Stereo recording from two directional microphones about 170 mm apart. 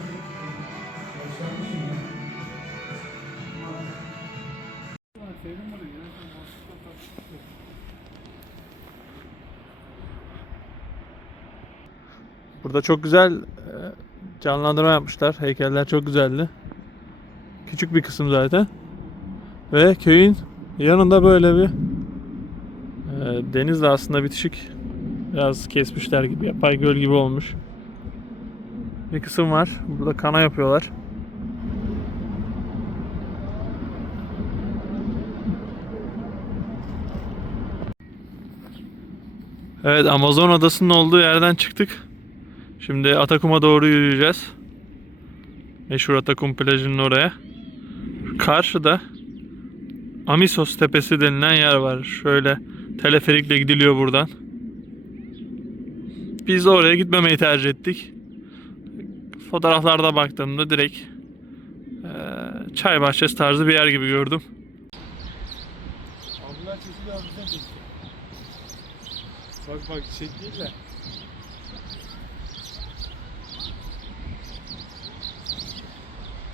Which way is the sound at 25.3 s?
35° left (ahead or behind).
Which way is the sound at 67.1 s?
45° right (ahead or behind).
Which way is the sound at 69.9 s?
15° right (ahead or behind).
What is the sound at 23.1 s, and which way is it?
Speech, 30° left (ahead or behind).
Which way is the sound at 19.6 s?
25° left (ahead or behind).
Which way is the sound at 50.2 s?
10° left (ahead or behind).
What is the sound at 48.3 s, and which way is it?
A man's voice, 10° left (ahead or behind).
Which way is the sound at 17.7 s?
20° left (ahead or behind).